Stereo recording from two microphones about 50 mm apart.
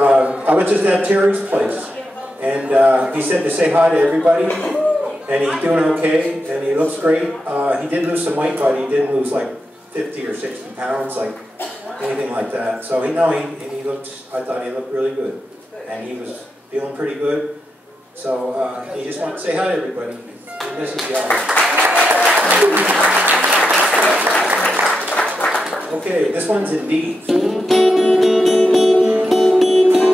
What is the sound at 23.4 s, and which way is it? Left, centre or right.
Applause, right.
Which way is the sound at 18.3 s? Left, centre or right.
Centre.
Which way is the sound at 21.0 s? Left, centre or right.
Right.